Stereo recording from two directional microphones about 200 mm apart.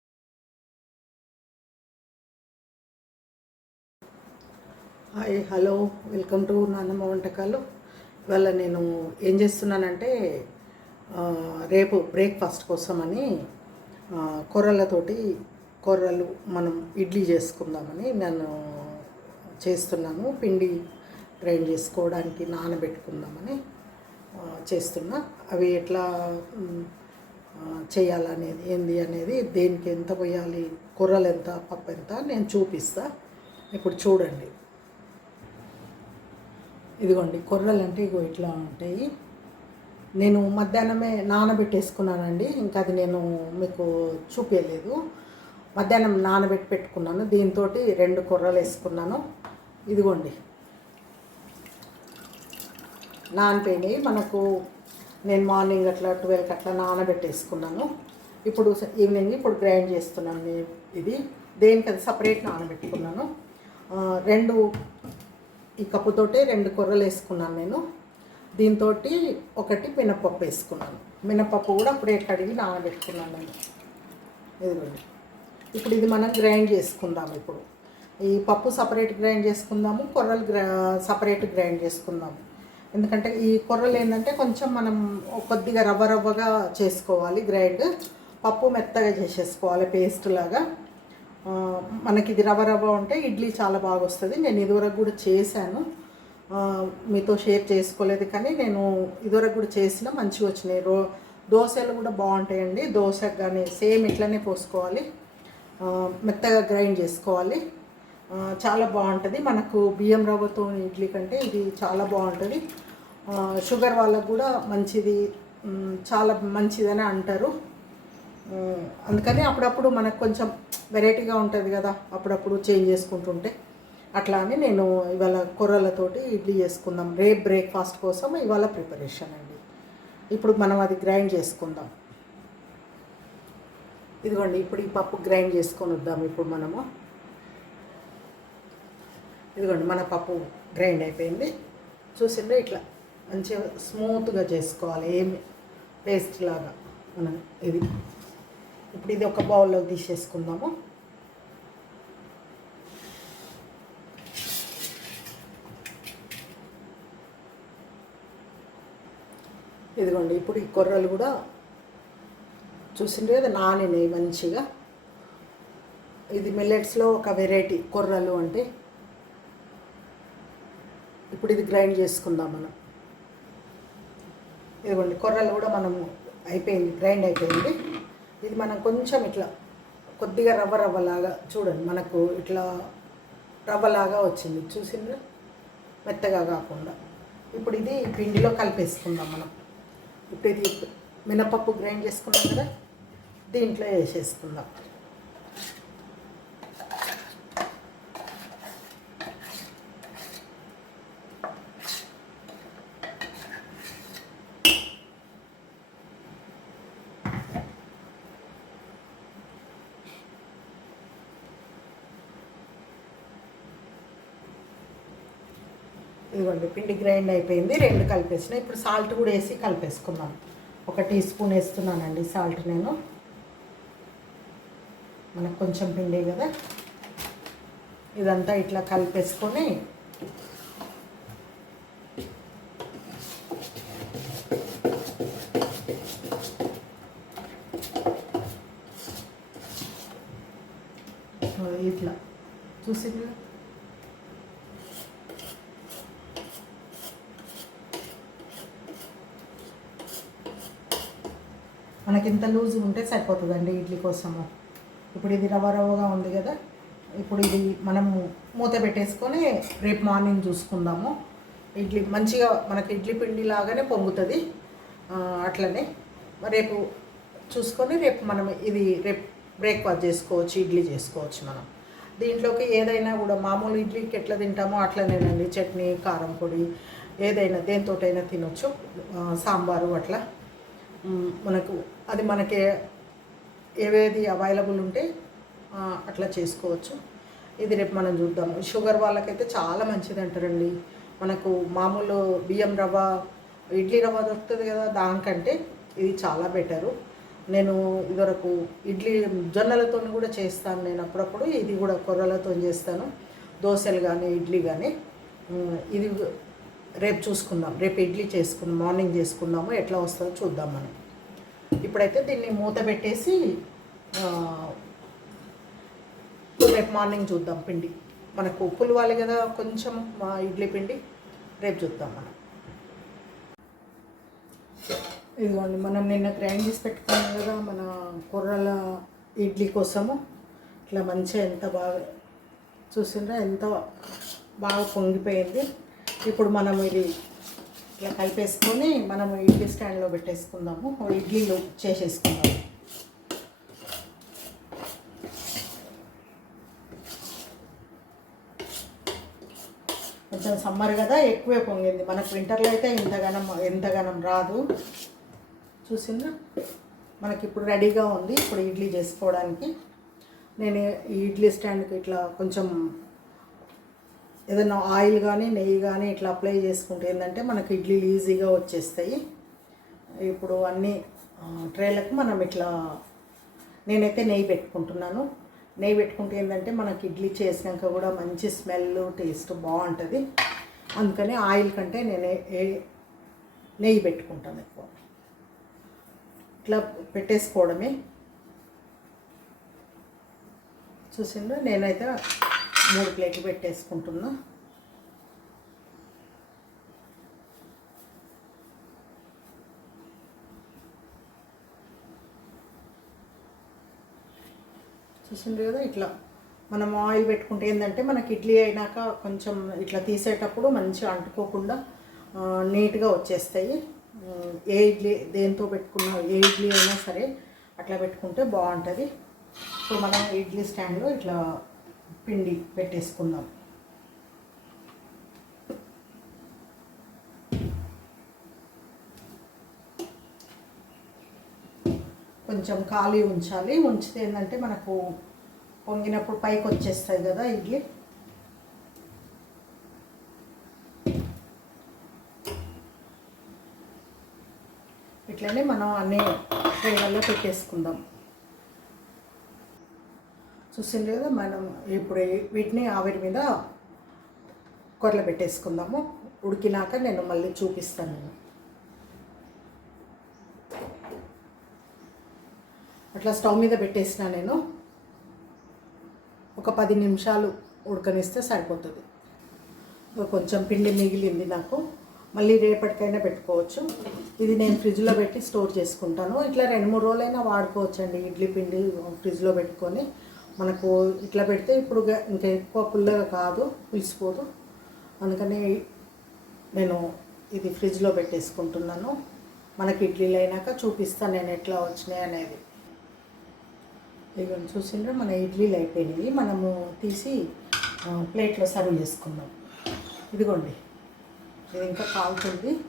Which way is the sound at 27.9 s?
Centre (ahead or behind).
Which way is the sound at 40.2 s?
30° left (ahead or behind).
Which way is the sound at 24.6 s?
Centre (ahead or behind).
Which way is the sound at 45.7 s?
15° left (ahead or behind).